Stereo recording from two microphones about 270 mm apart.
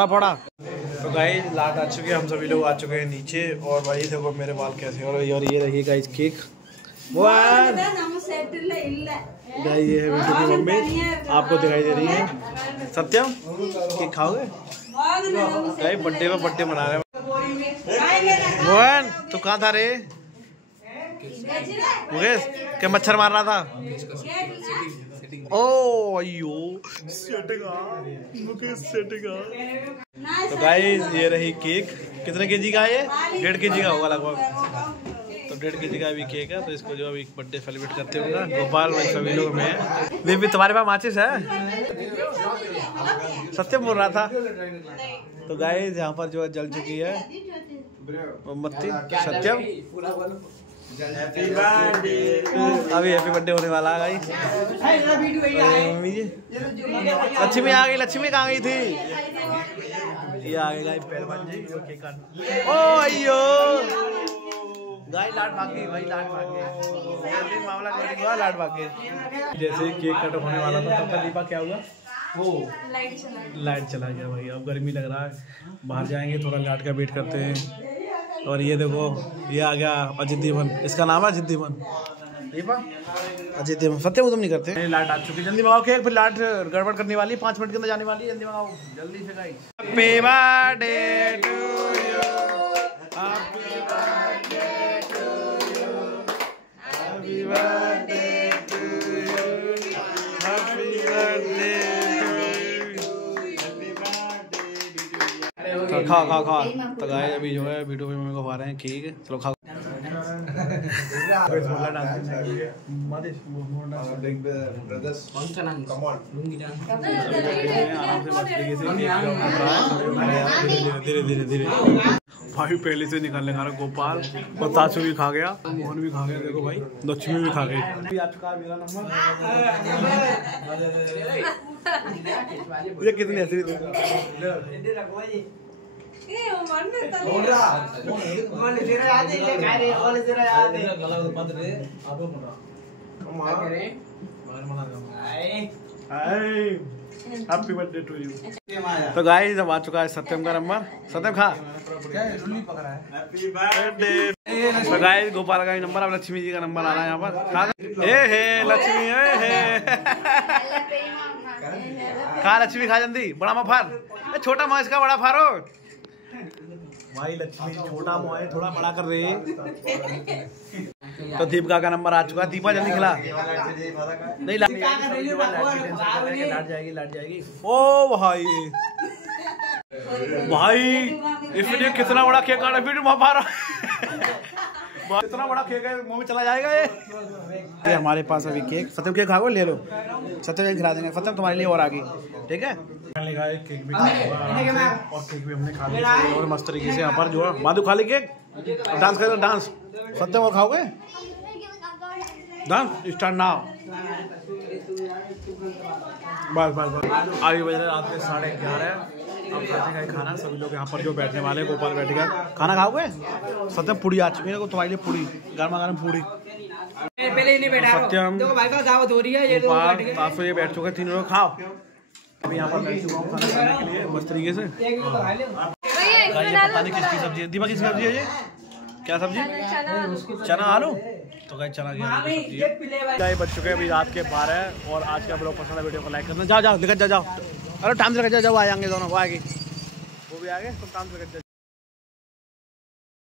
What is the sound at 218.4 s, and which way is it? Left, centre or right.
A man's voice, right.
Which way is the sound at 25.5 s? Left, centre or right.
Centre.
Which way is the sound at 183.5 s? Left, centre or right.
Centre.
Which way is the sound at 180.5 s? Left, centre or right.
Centre.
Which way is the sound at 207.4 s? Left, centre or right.
Centre.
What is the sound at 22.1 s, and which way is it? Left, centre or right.
A man's voice, centre.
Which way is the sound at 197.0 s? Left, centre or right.
Centre.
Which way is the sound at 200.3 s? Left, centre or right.
Centre.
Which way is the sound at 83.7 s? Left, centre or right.
Centre.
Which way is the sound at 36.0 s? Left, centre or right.
Centre.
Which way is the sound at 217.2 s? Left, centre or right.
Right.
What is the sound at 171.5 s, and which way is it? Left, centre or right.
A man's voice, centre.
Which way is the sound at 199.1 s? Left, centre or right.
Centre.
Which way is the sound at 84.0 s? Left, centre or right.
Centre.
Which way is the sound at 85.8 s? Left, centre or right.
Centre.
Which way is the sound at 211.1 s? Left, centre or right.
Centre.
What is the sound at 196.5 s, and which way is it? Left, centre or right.
A man's voice, centre.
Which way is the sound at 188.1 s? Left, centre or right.
Centre.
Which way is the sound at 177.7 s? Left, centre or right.
Centre.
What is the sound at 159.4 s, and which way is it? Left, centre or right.
Speech, left.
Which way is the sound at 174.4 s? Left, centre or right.
Centre.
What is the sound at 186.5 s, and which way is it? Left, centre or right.
A man's voice, centre.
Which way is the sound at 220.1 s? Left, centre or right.
Centre.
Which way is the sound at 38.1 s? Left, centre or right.
Centre.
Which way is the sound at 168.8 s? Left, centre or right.
Centre.